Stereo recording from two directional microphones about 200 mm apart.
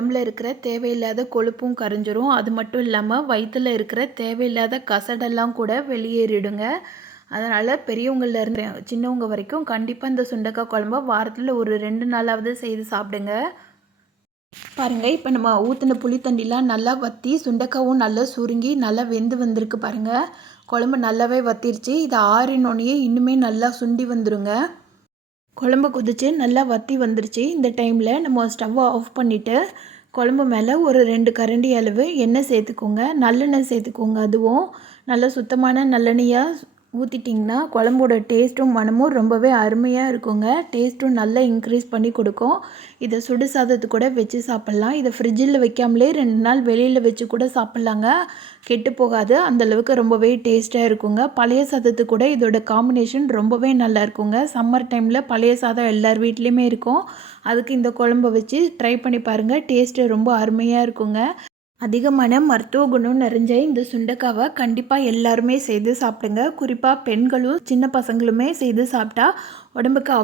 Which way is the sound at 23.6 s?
20° right (ahead or behind).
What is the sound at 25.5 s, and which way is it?
Speech, 35° right (ahead or behind).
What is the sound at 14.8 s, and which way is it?
A woman's voice, 30° right (ahead or behind).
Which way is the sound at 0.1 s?
15° right (ahead or behind).